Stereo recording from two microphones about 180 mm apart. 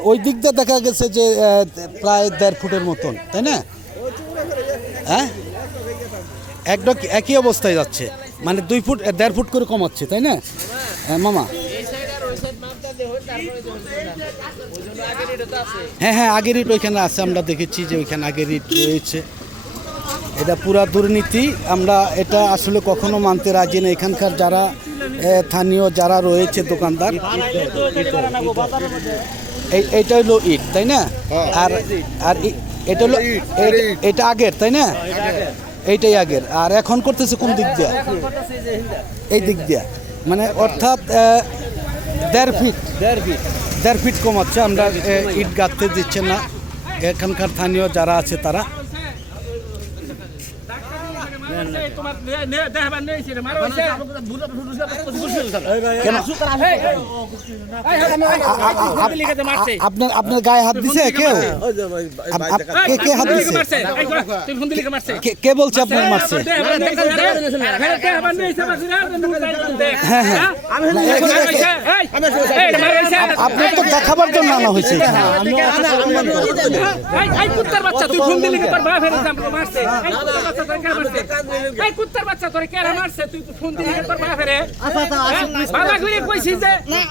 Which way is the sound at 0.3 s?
25° right (ahead or behind).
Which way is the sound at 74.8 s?
70° right (ahead or behind).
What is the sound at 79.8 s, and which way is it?
Speech, 15° right (ahead or behind).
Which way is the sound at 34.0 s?
10° right (ahead or behind).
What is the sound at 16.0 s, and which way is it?
A man's voice, 5° right (ahead or behind).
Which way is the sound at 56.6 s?
55° right (ahead or behind).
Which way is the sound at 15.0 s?
55° left (ahead or behind).